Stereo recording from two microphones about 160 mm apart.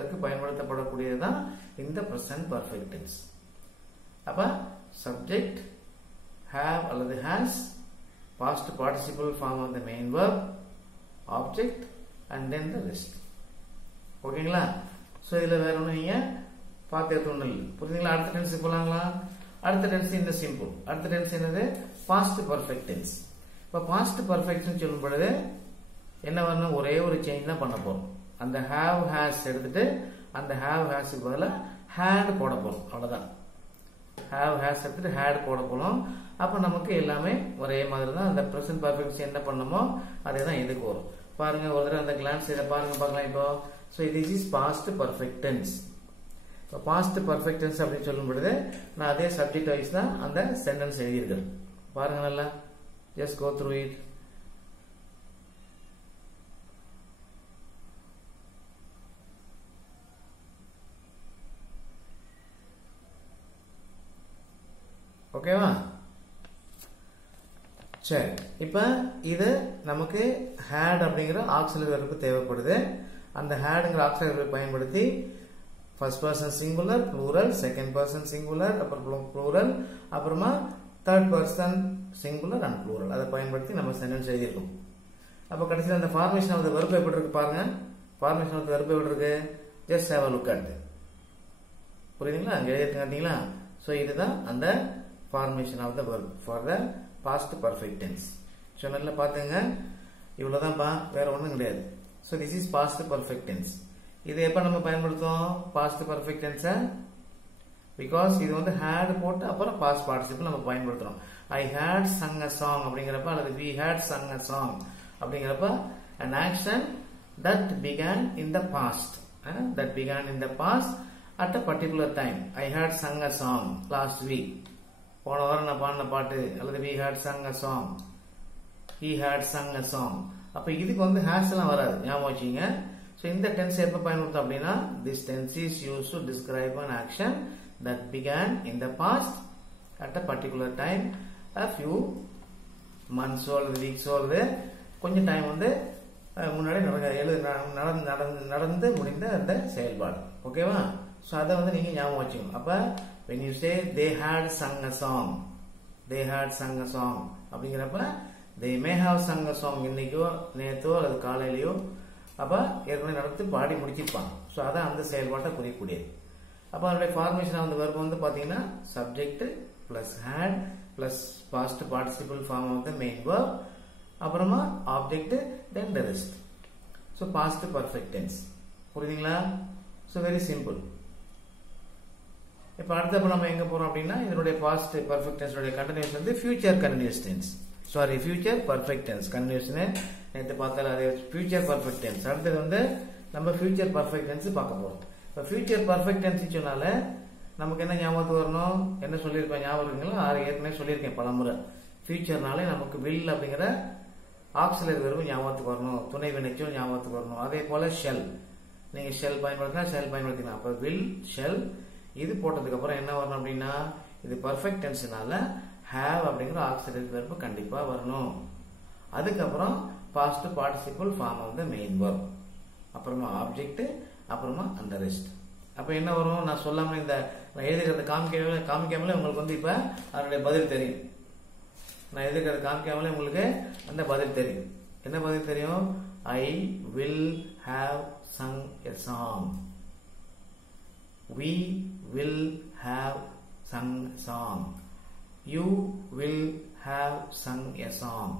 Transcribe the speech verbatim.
பயன்படுத்தப்படக்கூடியதுதான் இந்த present perfect tense. அப்ப subject have அல்லது has, past participle form of the main verb, object and then the rest. ஓகேங்களா? So இதுல வேற ஒண்ணு நீங்க பாத்தே தோணல. புரியுதுங்களா? அடுத்த டென்ஸ் போலாங்களா? அடுத்த டென்ஸ் இந்த சிம்பிள். அடுத்த டென்ஸ் என்னது? past perfect tense. இப்ப past perfect னு சொல்லும் பொழுது என்ன வரணும்? ஒரே ஒரு சேஞ்ச் தான் பண்ண போறோம். அந்த have has எடுத்துட்டு அந்த have has க்கு பதிலா had போட போறோம். அவ்வளவுதான். have has எடுத்துட்டு had போட போறோம். அப்ப நமக்கு எல்லாமே ஒரே மாதிரி தான். அந்த present perfect என்ன பண்ணமோ அதே தான் இதுக்கு வரும். பாருங்க ஒரு தடவை அந்த glance இத பாருங்க பார்க்கலாம் இப்போ. So this is past perfect tense. இப்போ past perfect tense அப்படி சொல்லும் பொழுது நான் அதே subject wise தான் அந்த sentence எழுதி இருக்கேன். பாருங்க நல்லா. just go through it. ஓகேவா? சரி, இப்ப இது நமக்கு had அப்படிங்கிற ஆக்ஸிலரி வெர்ப் தேவைப்படுது. அந்த hadங்கிற ஆக்ஸிலரி வெர்ப் பயன்படுத்தி first person singular, plural, second person singular, அப்புறம் plural, அப்புறமா third person singular and plural. அதை பயன்படுத்தி நம்ம சென்டென்ஸ் எழுதியிருக்கோம். அப்ப கடைசியில் அந்த ஃபார்மேஷன் ஆஃப் தி வெர்ப் எப்படி இருக்கு பாருங்க. ஃபார்மேஷன் ஆஃப் தி வெர்ப் எப்படி இருக்கு? just have a look at it. புரியுதுங்களா? அங்க எழுதிருக்கீங்களா? சோ இதுதான் அந்த formation of the verb for the past perfect tense. So நல்லா பாத்துங்க. இவ்வளவுதான் பா, வேற ஒண்ணும் கிடையாது. so this is past perfect tense. இது எப்ப நம்ம பயன்படுத்துவோம்? past perfect tense because இது வந்து had போட்டு அப்புறம் past participle நம்ம பயன்படுத்துறோம். I had sung a song அப்படிங்கறப்ப அல்லது we had sung a song அப்படிங்கறப்ப an action that began in the past uh, that began in the past at a particular time. I had sung a song last week. போன வாரம் நான் பாடின பாட்டு அல்லது we had sung a song, he had sung a song. அப்ப இதுக்கு வந்து has எல்லாம் வராது, ஞாபகம் வச்சுங்க. சோ இந்த டென்ஸ் எப்ப பயன்படுத்தும் அப்படின்னா this tense is used to describe an action that began in the past at a particular time, a few months or weeks or கொஞ்சம் டைம் வந்து முன்னாடி நடந்து நடந்து முடிந்த அந்த செயல்பாடு. ஓகேவா? சோ அத வந்து நீங்க ஞாபகம் வச்சுக்கணும். அப்ப when you say they had sung a song, they had sung a song அப்படிங்கறப்ப they may have sung a song இன்னைக்கோ நேத்தோ அல்லது காலையிலயோ அப்ப ஏற்கனவே நடத்தி பாடி முடிச்சிருப்பாங்க. சோ அத அந்த செயல்பாட்டை குறிக்கக்கூடியது. அப்ப அதோட ஃபார்மேஷன் ஆஃப் தி வெர்ப் வந்து பாத்தீங்கன்னா subject plus had plus past participle form of the main verb, அப்புறமா object then the rest. so past perfect tense. புரியுதுங்களா? so very simple. இப்ப அடுத்து நம்ம எங்க போறோம் அப்படின்னா இதனுடைய past perfect tense உடைய கண்டினியூஸ் வந்து future continuous tense. Sorry future perfect tense. Continuous நேத்து பார்த்தால அதே future perfect tense. அடுத்து வந்து நம்ம future perfect tense பார்க்க போறோம். இப்ப future perfect tense சொன்னால நமக்கு என்ன ஞாபகம் வரணும்? என்ன சொல்லிருப்பேன் ஞாபகம் இருக்குங்களா? ஆறு ஏற்கனவே சொல்லியிருக்கேன் பலமுறை. ஃபியூச்சர்னாலே நமக்கு will அப்படிங்கிற ஆக்ஸிலரி வெர்ப் ஞாபகத்துக்கு வரணும், துணை வினைச்சொல் ஞாபகத்துக்கு வரணும். அதே போல shall, நீங்க shall பயன்படுத்தினா shall பயன்படுத்தினா அப்ப will shall இது போட்டதுக்கு அப்புறம் என்ன வரணும் அப்படின்னா இது பர்ஃபெக்ட் டென்ஸ்னால have அப்படிங்கிற ஆக்ஸிலரி வெர்ப் கண்டிப்பா வரணும். அதுக்கு அப்புறம் past participle form of the main verb, அப்புறமா ஆப்ஜெக்ட், அப்புறமா அந்த ரெஸ்ட். அப்ப என்ன வரும்? நான் சொல்லாம இந்த நான் எழுதிக்கிறத காமிக்காமல காமிக்காமலே உங்களுக்கு வந்து இப்ப அதனுடைய பதில் தெரியும். நான் எழுதிக்கிறத காமிக்காமலே உங்களுக்கு அந்த பதில் தெரியும். என்ன பதில் தெரியும்? I will have sung a song. We will have sung a song. You will have sung a song.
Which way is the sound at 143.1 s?
10° right (ahead or behind).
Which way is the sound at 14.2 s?
10° right (ahead or behind).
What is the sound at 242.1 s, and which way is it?
Mantra, 10° right (ahead or behind).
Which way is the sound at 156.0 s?
10° right (ahead or behind).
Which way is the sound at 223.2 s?
Centre (ahead or behind).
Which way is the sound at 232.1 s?
10° right (ahead or behind).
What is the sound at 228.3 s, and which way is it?
A man's voice, centre (ahead or behind).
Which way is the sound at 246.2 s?
10° right (ahead or behind).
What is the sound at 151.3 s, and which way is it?
Speech, 15° right (ahead or behind).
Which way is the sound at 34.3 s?
10° right (ahead or behind).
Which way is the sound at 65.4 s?
10° right (ahead or behind).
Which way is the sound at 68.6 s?
25° right (ahead or behind).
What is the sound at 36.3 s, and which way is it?
Speech, 10° right (ahead or behind).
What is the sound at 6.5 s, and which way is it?
A man's voice, 10° right (ahead or behind).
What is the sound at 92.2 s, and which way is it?
A man's voice, 10° right (ahead or behind).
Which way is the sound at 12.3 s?
10° right (ahead or behind).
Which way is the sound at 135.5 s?
10° right (ahead or behind).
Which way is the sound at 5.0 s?
10° right (ahead or behind).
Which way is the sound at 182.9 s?
10° right (ahead or behind).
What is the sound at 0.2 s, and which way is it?
A man's voice, 10° right (ahead or behind).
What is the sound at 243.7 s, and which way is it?
A man's voice, 10° right (ahead or behind).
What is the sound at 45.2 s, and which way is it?
A man's voice, 20° right (ahead or behind).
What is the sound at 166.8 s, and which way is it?
A man's voice, 10° right (ahead or behind).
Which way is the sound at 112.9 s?
10° right (ahead or behind).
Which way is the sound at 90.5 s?
10° right (ahead or behind).